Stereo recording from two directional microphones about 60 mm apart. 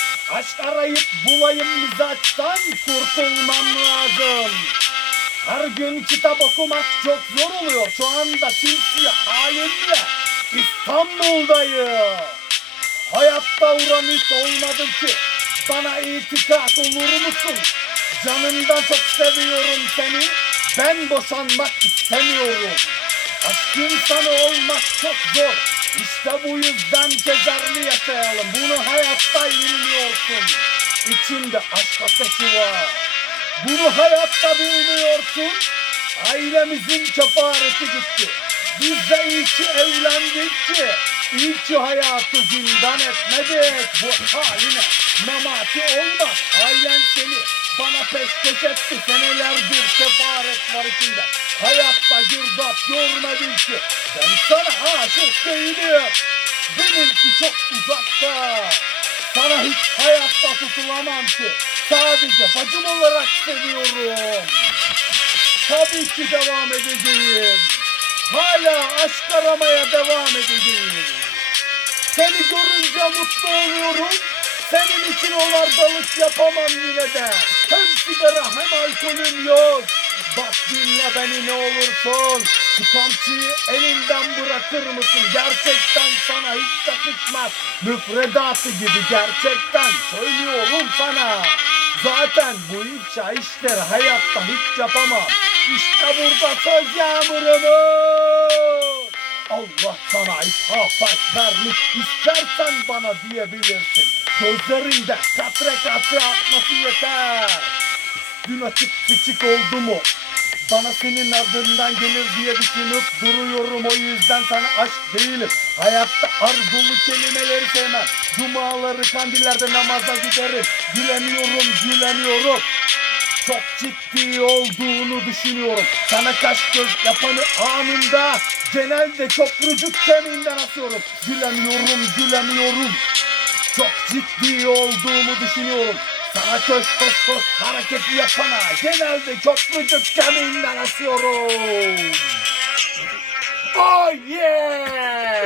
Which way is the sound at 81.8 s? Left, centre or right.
Right.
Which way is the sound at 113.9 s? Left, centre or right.
Right.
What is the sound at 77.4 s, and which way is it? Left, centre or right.
Speech, right.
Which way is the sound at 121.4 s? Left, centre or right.
Right.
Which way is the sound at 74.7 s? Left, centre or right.
Right.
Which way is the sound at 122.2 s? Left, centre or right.
Right.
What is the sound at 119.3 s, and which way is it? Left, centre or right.
Music, right.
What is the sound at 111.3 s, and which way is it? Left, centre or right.
Music, right.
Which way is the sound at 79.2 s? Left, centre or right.
Right.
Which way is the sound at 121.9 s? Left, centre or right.
Right.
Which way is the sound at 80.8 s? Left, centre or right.
Right.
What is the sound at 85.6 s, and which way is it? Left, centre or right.
Music, right.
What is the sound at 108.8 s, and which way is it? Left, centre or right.
Music, right.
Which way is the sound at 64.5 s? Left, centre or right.
Centre.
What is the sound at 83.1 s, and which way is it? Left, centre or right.
Music, right.